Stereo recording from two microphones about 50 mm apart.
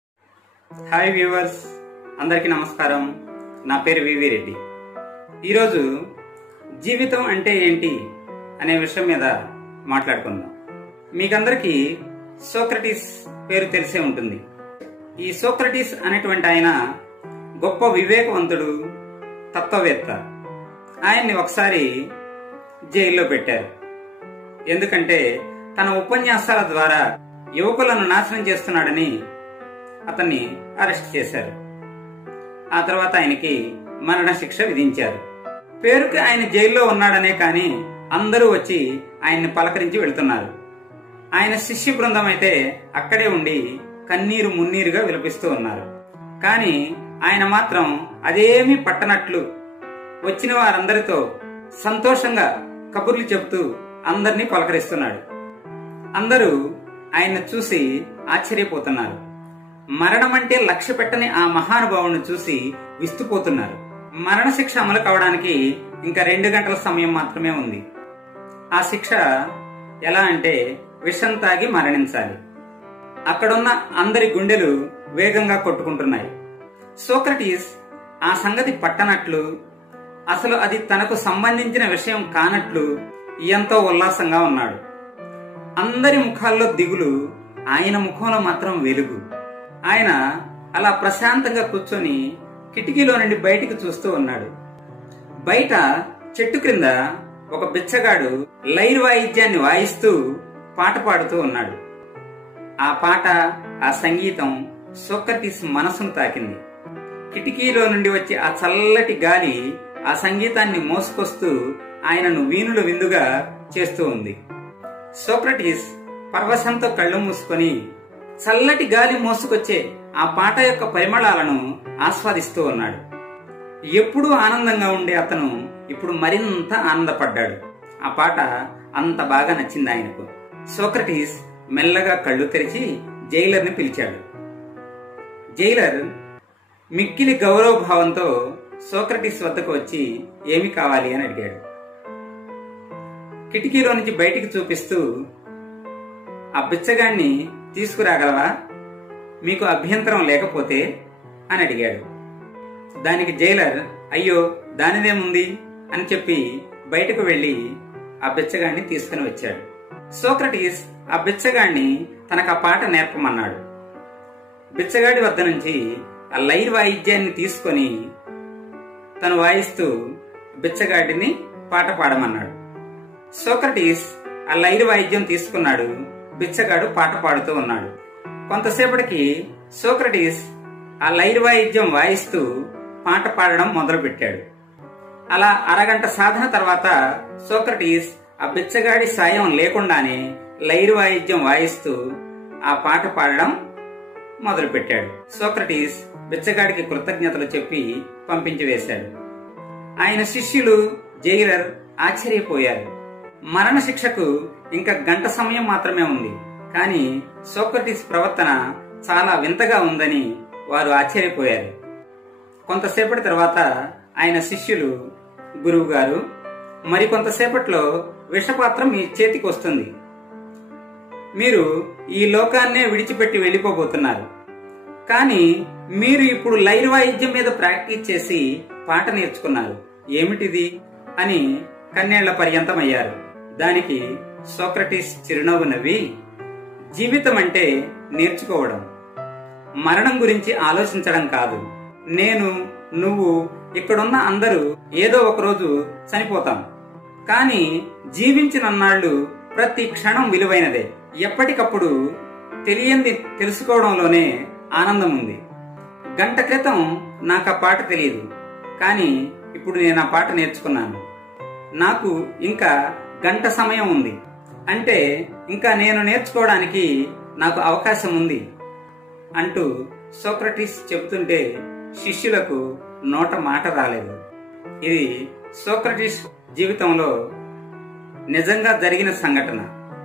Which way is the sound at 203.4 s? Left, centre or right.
Right.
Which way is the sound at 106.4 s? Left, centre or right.
Centre.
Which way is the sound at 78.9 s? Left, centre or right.
Right.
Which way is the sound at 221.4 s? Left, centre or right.
Right.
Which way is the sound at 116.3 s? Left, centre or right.
Right.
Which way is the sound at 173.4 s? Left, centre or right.
Right.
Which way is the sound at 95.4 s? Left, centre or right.
Right.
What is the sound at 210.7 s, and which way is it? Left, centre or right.
Speech, right.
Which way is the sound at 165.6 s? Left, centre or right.
Right.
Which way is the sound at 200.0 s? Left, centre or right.
Right.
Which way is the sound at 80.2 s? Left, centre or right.
Right.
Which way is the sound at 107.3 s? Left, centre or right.
Right.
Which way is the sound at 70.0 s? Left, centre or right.
Right.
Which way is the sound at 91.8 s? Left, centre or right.
Right.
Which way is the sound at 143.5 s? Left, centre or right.
Right.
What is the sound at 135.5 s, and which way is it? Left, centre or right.
Speech, right.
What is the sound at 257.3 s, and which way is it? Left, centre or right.
Speech, right.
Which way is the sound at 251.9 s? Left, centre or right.
Centre.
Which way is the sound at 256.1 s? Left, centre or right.
Right.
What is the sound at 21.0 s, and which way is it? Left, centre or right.
A man's voice, right.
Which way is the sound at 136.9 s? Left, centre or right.
Right.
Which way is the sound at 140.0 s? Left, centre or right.
Right.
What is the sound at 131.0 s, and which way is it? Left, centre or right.
Speech, right.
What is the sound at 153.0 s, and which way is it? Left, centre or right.
Speech, right.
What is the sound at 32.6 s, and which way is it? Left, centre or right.
Speech, right.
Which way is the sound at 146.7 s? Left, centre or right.
Right.